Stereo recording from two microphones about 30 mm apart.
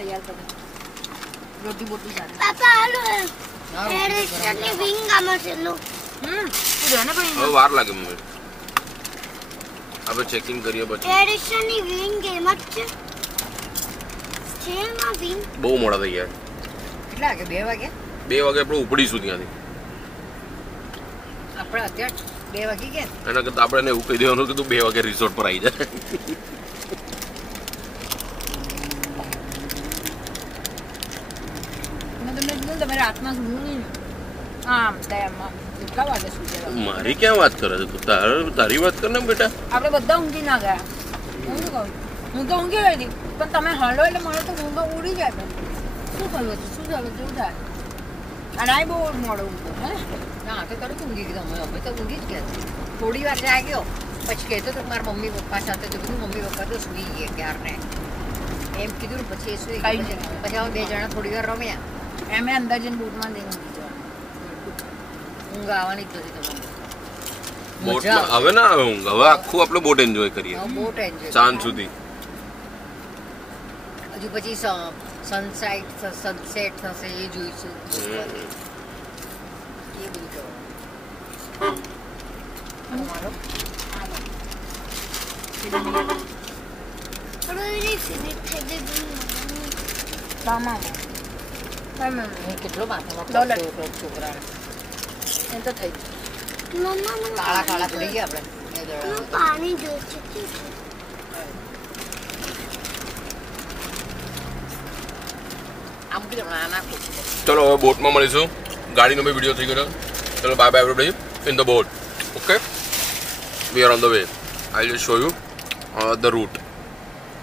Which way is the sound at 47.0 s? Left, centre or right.
Centre.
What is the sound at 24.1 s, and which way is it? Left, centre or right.
Speech, left.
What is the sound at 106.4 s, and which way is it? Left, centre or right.
Speech, centre.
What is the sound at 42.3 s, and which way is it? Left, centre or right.
Speech, centre.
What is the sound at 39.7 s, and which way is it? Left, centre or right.
Speech, centre.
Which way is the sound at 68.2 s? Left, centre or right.
Left.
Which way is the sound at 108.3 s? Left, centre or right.
Centre.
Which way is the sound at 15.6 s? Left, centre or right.
Left.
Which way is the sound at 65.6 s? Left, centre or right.
Centre.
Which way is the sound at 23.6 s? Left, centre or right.
Centre.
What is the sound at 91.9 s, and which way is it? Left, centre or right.
Speech, centre.